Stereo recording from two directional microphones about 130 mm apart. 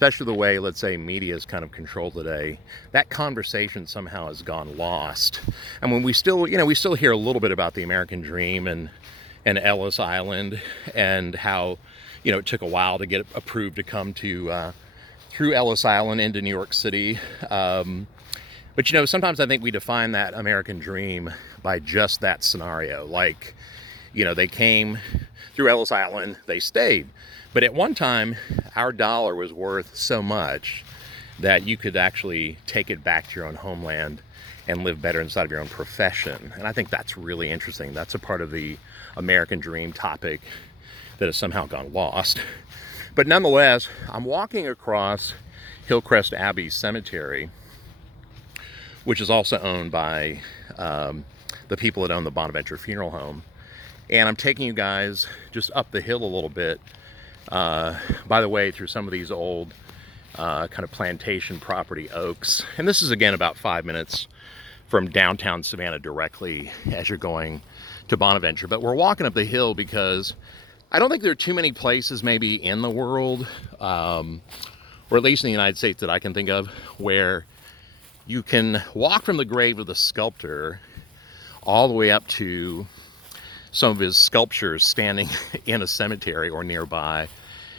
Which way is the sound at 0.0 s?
25° right (ahead or behind).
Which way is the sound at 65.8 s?
15° left (ahead or behind).